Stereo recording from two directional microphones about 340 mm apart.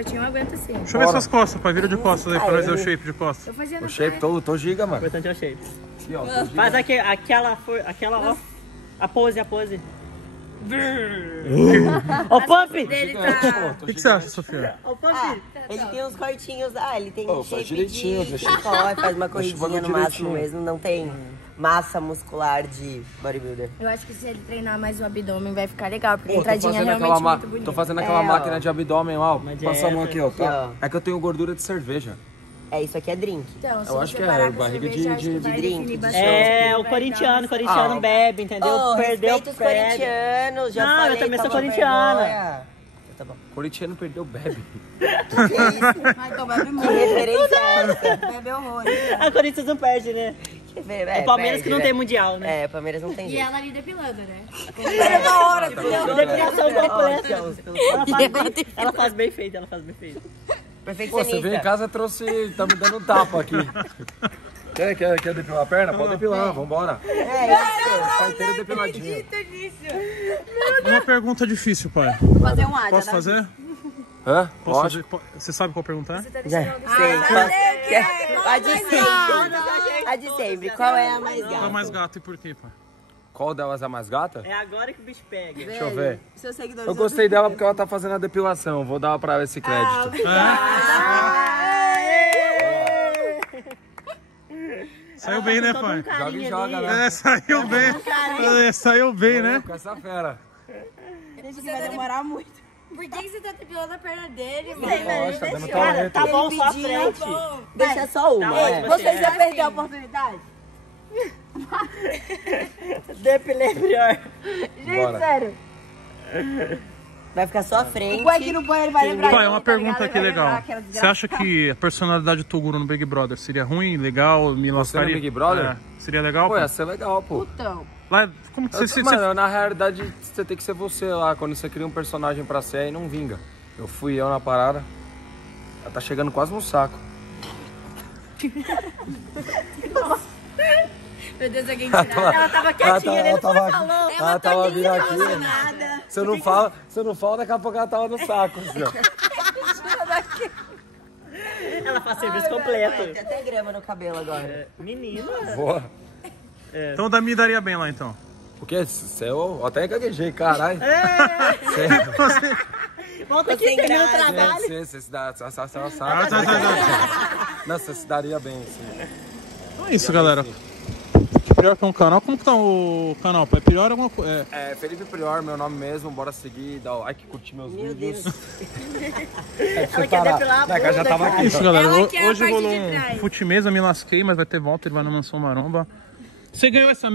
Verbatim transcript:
Eu não aguento assim. Deixa eu ver suas costas, pai. Vira de costas aí pra nós ver o shape de costas. Eu fazia o shape, tô, tô giga, mano. O importante é o shape. Aqui, ó, giga. Faz aqui, aquela, aquela, ó. A pose, a pose. Ó o Pump! Tá... O que, que você acha, Sofia? Ó o Pump! Ah, ele tem uns cortinhos, ah, ele tem um shape direitinho, de corre, faz uma corridinha no máximo mesmo, não tem massa muscular de bodybuilder. Eu acho que se ele treinar mais o abdômen vai ficar legal, porque a entradinha é realmente muito bonita. Tô fazendo aquela é, máquina ó. de abdômen, ó, passa a mão aqui, ó, tá? Aqui, ó. É que eu tenho gordura de cerveja. É, isso aqui é drink. Então, eu acho que é barriga de, de, de drink. É, o corintiano, o corintiano ah, bebe, entendeu? Oh, perdeu os corintianos, já Não, falei, eu também sou corintiana. Tá bom. Corintiano perdeu, bebe. Que isso? Ai, então bebe muito. Que referência é essa? Bebe horror. A Corinthians não perde, né? É, o Palmeiras perde, que não né? tem mundial, né? É, o Palmeiras não tem jeito. E ela ali depilando, né? É da hora, depilação completa. Ela faz bem, ela faz bem feito, ela faz bem feito. Pô, você veio em casa e trouxe, tá me dando um tapa aqui. Quer, quer, quer depilar a perna? Pode depilar, é. vambora. É, isso, tá inteiro depiladinho. Uma pergunta difícil, pai. Vou fazer um ar, Posso tá fazer? Hã? Posso fazer? Você sabe qual perguntar? Você tá deixando ah, sei. A de sempre. A de sempre. Qual é a mais gata? Qual é a mais gata e por quê, pai? Qual delas é a mais gata? É agora que o bicho pega. Velho, deixa eu ver. Eu gostei dela porque ela tá fazendo a depilação. Vou dar pra ela esse crédito. Ah, saiu bem, né, pai? Um joga e joga, né? É, saiu bem. É, saiu bem, né? Com essa fera. Gente, vai demorar muito. Por que você tá depilando a perna dele, mano? Nossa, tá dando cara, tá bom, só a frente. Tá Deixa só uma. Tá é. Vocês já perderam a oportunidade? Depilei pior. Gente, Bora. sério. Vai ficar só a frente. O aqui no banheiro vai lembrar. Pai, uma tá pergunta aqui legal. Você acha que a personalidade do Toguro no Big Brother seria ruim, legal, me lascaria? Big Brother? É. Seria legal? Pô, ia ser legal, pô. Putão. Lá, como que você... Mano, você... na realidade, você tem que ser você lá. Quando você cria um personagem pra ser, aí não vinga. Eu fui eu na parada. Ela tá chegando quase no saco. Meu Deus, alguém tirar. Ela tava quietinha, ela, ela tava, falou. Ela, ela tava vindo aqui. Nada. Você não fala, você não fala, daqui a pouco ela tava no saco. Ela faz serviço Ai, completo. Vai, tem até grama no cabelo agora. É, menina. Boa. É. Então o me daria bem lá, então. O quê? Eu até gaguejei, caralho. É. Volta aqui, termina o trabalho. Sim, você se dá... Não, você se daria bem, sim. Então é isso, galera. Prior que é um canal. Como que tá o canal, pai? Prior é alguma coisa? É, Felipe Prior, meu nome mesmo. Bora seguir, dar o like, curtir meus meu vídeos. É, ela quer depilar a bunda, é, já tava aqui. Isso, galera. Hoje rolou um fute-mesa, me lasquei, mas vai ter volta, ele vai na Mansão Maromba. Você ganhou essa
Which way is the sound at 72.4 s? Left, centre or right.
Centre.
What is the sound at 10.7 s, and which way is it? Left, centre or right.
A man's voice, centre.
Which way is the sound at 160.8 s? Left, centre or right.
Left.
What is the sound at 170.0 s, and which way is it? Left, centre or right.
Speech, centre.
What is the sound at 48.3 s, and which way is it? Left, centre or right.
Speech, centre.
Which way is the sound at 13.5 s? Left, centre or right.
Left.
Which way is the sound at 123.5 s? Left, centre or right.
Centre.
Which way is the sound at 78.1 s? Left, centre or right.
Left.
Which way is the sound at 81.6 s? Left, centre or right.
Centre.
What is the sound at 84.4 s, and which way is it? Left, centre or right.
Speech, left.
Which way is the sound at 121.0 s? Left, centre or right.
Centre.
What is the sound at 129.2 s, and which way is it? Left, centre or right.
Speech, centre.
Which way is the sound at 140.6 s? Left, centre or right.
Left.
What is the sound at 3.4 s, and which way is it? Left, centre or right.
A man's voice, left.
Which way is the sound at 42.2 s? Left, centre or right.
Centre.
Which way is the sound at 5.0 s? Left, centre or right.
Left.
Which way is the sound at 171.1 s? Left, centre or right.
Centre.